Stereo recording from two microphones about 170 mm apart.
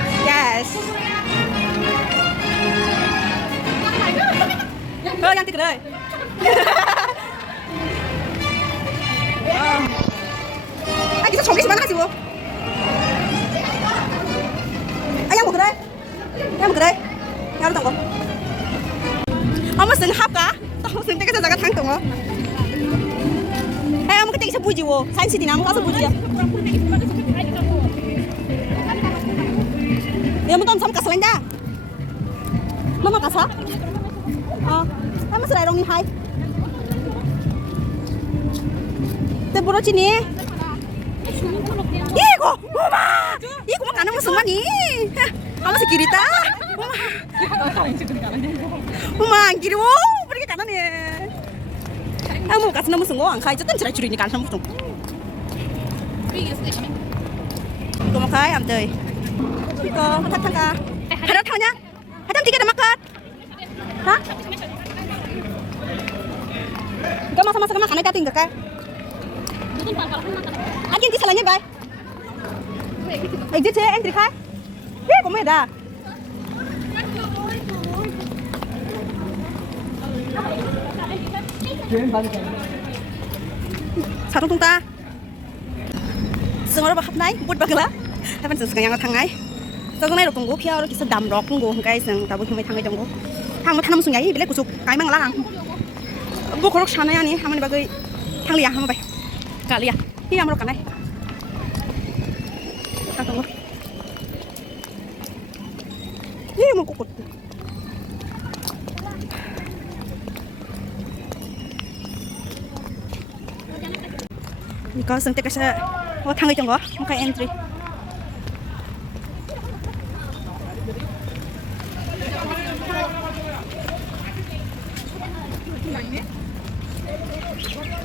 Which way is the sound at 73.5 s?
45° right (ahead or behind).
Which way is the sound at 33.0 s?
30° left (ahead or behind).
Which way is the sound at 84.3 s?
5° right (ahead or behind).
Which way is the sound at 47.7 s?
80° right.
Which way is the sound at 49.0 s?
Centre (ahead or behind).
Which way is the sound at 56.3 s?
50° right (ahead or behind).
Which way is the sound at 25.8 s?
55° left (ahead or behind).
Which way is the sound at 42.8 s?
10° right (ahead or behind).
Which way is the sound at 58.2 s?
5° right (ahead or behind).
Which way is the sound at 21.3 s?
Centre (ahead or behind).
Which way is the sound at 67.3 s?
30° right (ahead or behind).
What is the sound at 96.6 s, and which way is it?
A woman's voice, 20° right (ahead or behind).